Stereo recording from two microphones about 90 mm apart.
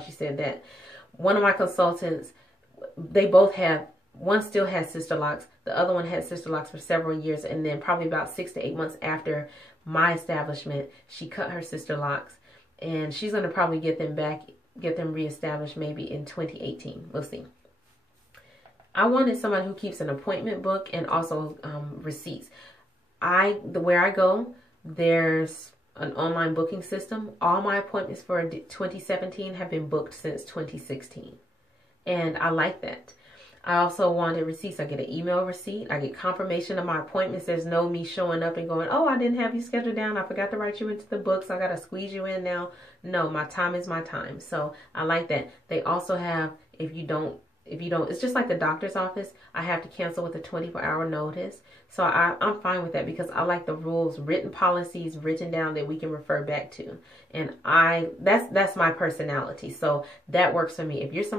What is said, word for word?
She said that one of my consultants, they both have, one still has Sisterlocks. The other one had Sisterlocks for several years. And then probably about six to eight months after my establishment, she cut her Sisterlocks. And she's going to probably get them back, get them reestablished maybe in twenty eighteen. We'll see. I wanted somebody who keeps an appointment book and also um, receipts. I, the where I go, there's an online booking system. All my appointments for twenty seventeen have been booked since twenty sixteen. And I like that. I also wanted receipts. I get an email receipt. I get confirmation of my appointments. There's no me showing up and going, oh, I didn't have you scheduled down. I forgot to write you into the book, so I got to squeeze you in now. No, my time is my time. So I like that. They also have, if you don't, if you don't, it's just like the doctor's office. I have to cancel with a twenty-four hour notice. So I, I'm fine with that because I like the rules, written policies written down that we can refer back to. And I, that's, that's my personality. So that works for me. If you're somebody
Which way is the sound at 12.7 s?
10° left (ahead or behind).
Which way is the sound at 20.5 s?
5° left (ahead or behind).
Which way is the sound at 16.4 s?
20° left (ahead or behind).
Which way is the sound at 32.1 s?
5° left (ahead or behind).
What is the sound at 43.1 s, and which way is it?
Speech, 5° left (ahead or behind).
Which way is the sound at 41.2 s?
5° left (ahead or behind).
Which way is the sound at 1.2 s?
5° left (ahead or behind).